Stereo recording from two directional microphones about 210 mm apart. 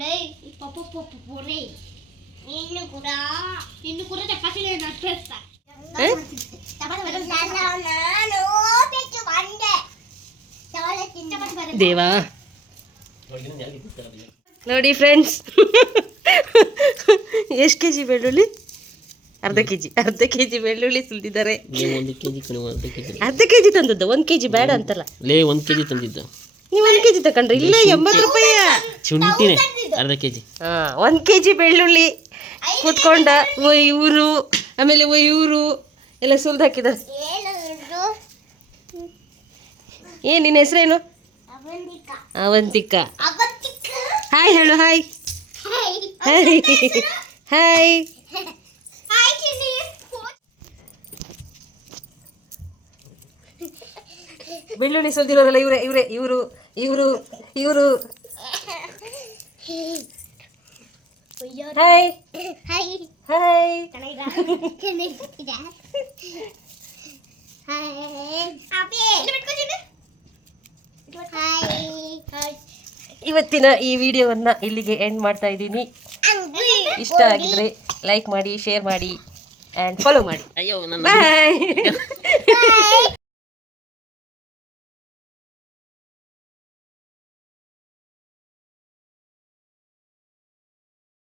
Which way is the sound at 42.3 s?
20° right (ahead or behind).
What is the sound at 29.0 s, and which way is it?
Speech, 15° left (ahead or behind).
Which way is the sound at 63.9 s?
10° right (ahead or behind).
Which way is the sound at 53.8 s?
5° right (ahead or behind).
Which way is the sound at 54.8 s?
20° left (ahead or behind).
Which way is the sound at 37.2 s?
35° right (ahead or behind).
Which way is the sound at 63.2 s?
20° left (ahead or behind).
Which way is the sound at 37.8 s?
10° right (ahead or behind).